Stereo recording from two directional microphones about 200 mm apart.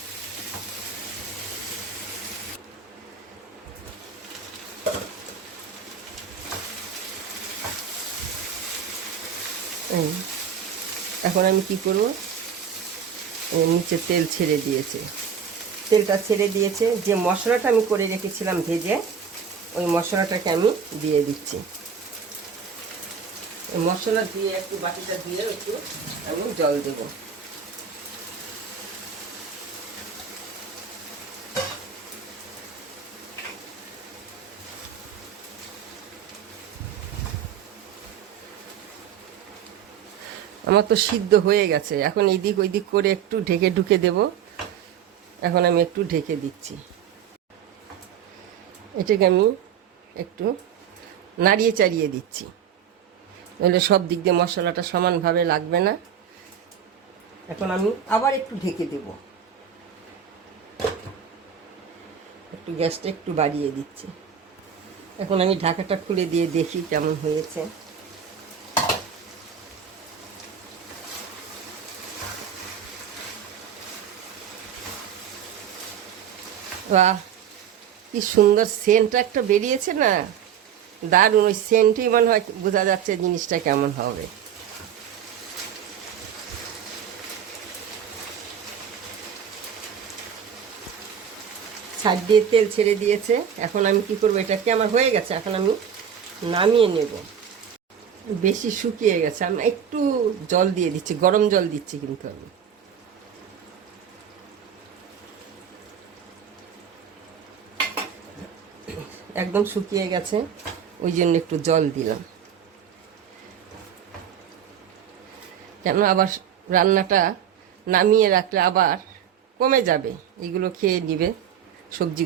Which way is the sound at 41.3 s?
50° right (ahead or behind).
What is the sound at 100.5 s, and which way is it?
Speech, 40° right (ahead or behind).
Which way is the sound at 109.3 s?
10° right (ahead or behind).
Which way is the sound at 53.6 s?
55° right (ahead or behind).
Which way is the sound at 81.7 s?
45° right (ahead or behind).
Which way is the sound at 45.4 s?
50° right (ahead or behind).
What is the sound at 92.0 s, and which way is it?
Speech, 20° right (ahead or behind).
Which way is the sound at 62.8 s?
30° right (ahead or behind).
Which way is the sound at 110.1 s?
20° right (ahead or behind).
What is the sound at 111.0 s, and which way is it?
Speech, 40° right (ahead or behind).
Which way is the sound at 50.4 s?
50° right (ahead or behind).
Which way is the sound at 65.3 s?
30° right (ahead or behind).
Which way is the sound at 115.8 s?
40° right (ahead or behind).